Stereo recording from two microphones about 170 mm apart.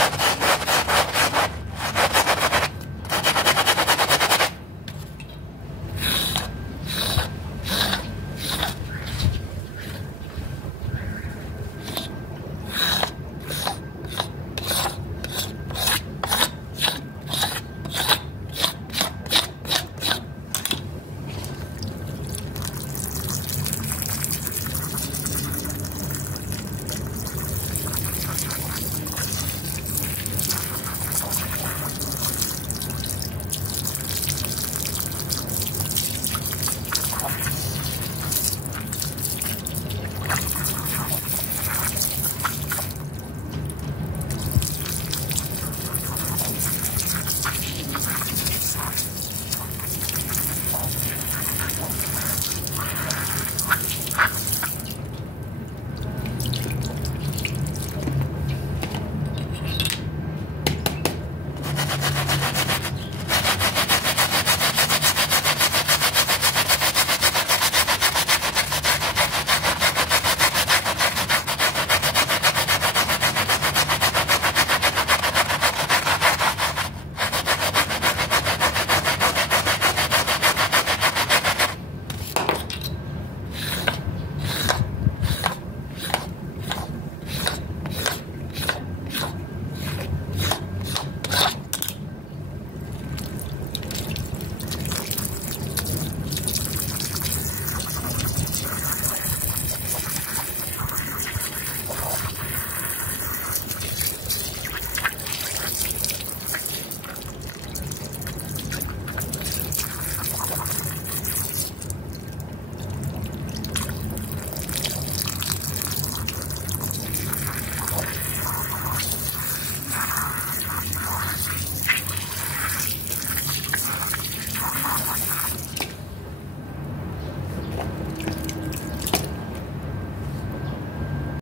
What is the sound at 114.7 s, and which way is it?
Water, centre (ahead or behind).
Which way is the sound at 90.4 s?
20° left (ahead or behind).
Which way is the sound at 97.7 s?
20° left (ahead or behind).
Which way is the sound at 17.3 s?
Centre (ahead or behind).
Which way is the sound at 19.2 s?
5° left (ahead or behind).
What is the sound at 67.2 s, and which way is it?
Rub, 5° left (ahead or behind).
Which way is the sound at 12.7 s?
15° left (ahead or behind).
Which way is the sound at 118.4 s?
20° left (ahead or behind).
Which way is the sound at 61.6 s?
20° left (ahead or behind).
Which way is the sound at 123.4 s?
10° right (ahead or behind).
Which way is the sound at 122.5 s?
5° right (ahead or behind).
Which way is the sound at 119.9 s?
15° left (ahead or behind).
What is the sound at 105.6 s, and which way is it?
Drip, 10° right (ahead or behind).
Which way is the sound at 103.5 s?
20° left (ahead or behind).